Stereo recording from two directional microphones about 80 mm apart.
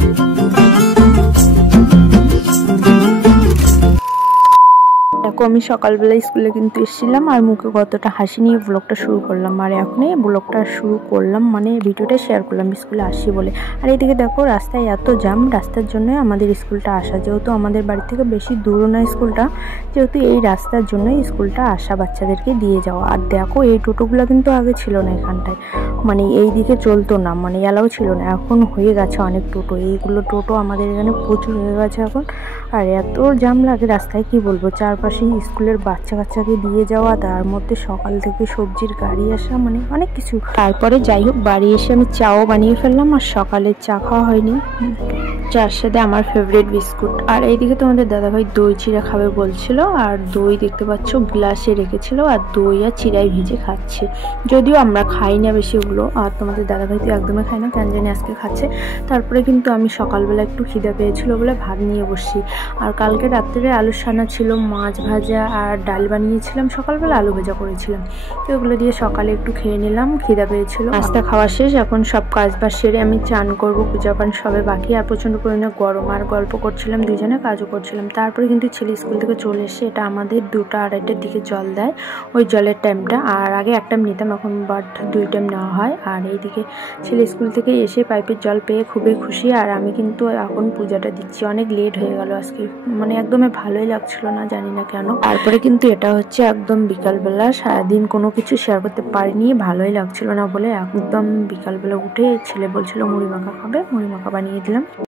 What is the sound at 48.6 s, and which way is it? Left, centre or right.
Speech, right.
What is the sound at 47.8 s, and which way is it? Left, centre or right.
Speech, right.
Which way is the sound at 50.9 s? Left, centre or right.
Right.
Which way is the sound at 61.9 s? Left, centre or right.
Right.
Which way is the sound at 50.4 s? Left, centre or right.
Right.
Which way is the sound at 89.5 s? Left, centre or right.
Right.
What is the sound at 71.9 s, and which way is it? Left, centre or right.
A woman's voice, right.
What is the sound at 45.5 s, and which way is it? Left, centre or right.
Speech, right.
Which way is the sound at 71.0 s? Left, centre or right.
Right.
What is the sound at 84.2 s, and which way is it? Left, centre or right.
A woman's voice, right.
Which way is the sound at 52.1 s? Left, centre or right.
Right.